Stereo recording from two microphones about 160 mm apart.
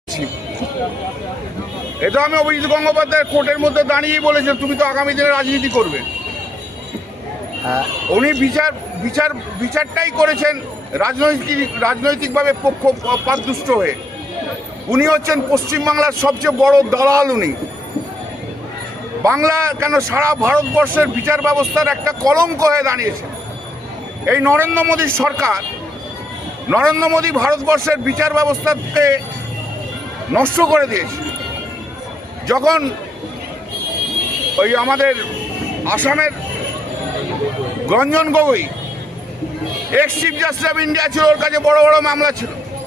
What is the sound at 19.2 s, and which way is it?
A man's voice, 20° right (ahead or behind).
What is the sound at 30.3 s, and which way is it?
A man's voice, 15° right (ahead or behind).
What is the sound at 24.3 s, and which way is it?
A man's voice, 15° right (ahead or behind).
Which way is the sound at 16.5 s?
Centre (ahead or behind).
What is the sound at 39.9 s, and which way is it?
Speech, 15° right (ahead or behind).